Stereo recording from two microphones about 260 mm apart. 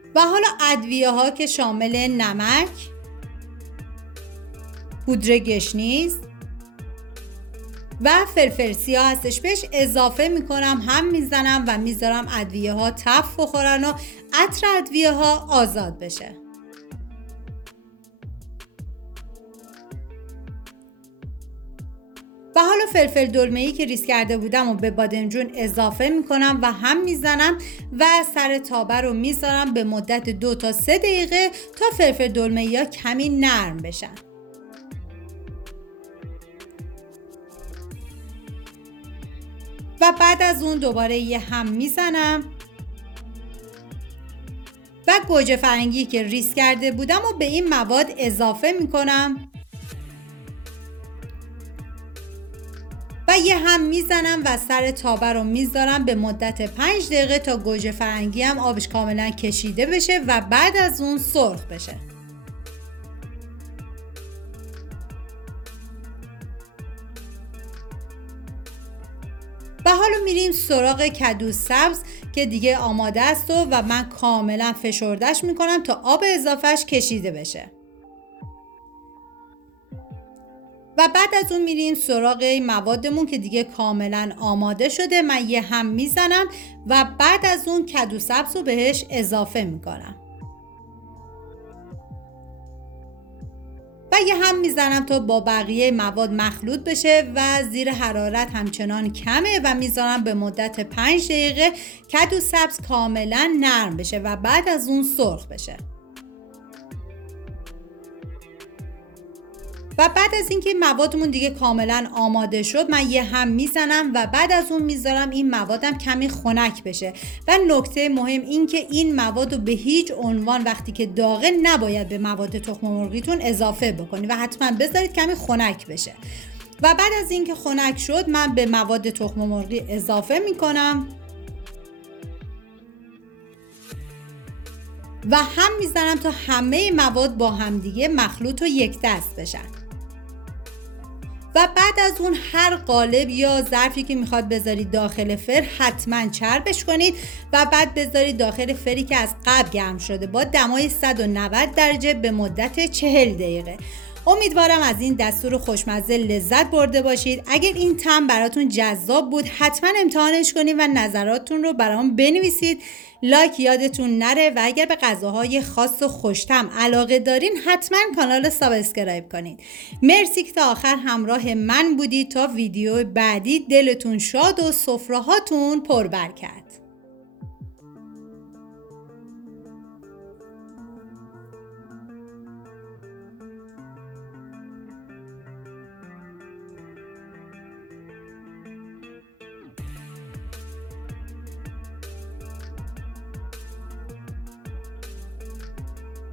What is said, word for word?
و حالا ادویه ها که شامل نمک، پودر گشنیز و فلفل سیاه هستش بهش اضافه میکنم، هم میزنم و میذارم ادویه ها تف بخورن و عطر ادویه ها آزاد بشه. و حالا فلفل دلمه‌ای که ریز کرده بودم و به بادمجون اضافه میکنم و هم میزنم و سر تابه رو میذارم به مدت دو تا سه دقیقه تا فلفل دلمه‌ای ها کمی نرم بشن. و بعد از اون دوباره یه هم میزنم و گوجه فرنگی که ریز کرده بودم و به این مواد اضافه میکنم و یه هم میزنم و سر تابه رو میذارم به مدت پنج دقیقه تا گوجه فرنگی هم آبش کاملا کشیده بشه و بعد از اون سرخ بشه. و حالا میریم سراغ کدو سبز که دیگه آماده است و, و من کاملا فشردش میکنم تا آب اضافهش کشیده بشه. و بعد از اون میریم سراغ موادمون که دیگه کاملا آماده شده. من یه هم میزنم و بعد از اون کدو سبز رو بهش اضافه میکنم و یه هم میزنم تا با بقیه مواد مخلوط بشه و زیر حرارت همچنان کمه و میذارم به مدت پنج دقیقه کدو سبز کاملا نرم بشه و بعد از اون سرخ بشه. و بعد از اینکه موادمون دیگه کاملا آماده شد من یه هم میزنم و بعد از اون میذارم این موادم کمی خنک بشه. و نکته مهم این که این مواد رو به هیچ عنوان وقتی که داغه نباید به مواد تخم مرغیتون اضافه بکنید و حتما بذارید کمی خنک بشه. و بعد از اینکه خنک شد من به مواد تخم مرغی اضافه میکنم و هم میزنم تا همه مواد با همدیگه مخلوط و یک دست بشن. و بعد از اون هر قالب یا ظرفی که میخواد بذارید داخل فر حتما چربش کنید و بعد بذارید داخل فری که از قبل گرم شده با دمای صد و نود درجه به مدت چهل دقیقه. امیدوارم از این دستور خوشمزه لذت برده باشید. اگر این طعم براتون جذاب بود حتما امتحانش کنید و نظراتتون رو برام بنویسید. لایک یادتون نره و اگر به غذاهای خاص و خوش‌طعم علاقه دارین حتما کانال رو سابسکرایب کنید. مرسی که تا آخر همراه من بودید. تا ویدیو بعدی دلتون شاد و سفره‌هاتون پربرکت.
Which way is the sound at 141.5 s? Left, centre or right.
Right.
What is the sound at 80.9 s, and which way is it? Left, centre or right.
Speech, right.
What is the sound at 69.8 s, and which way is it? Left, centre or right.
Speech, right.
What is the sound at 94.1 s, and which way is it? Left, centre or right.
A woman's voice, right.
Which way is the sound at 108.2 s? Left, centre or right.
Centre.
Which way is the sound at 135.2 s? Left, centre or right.
Right.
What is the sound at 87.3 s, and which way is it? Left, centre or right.
A woman's voice, right.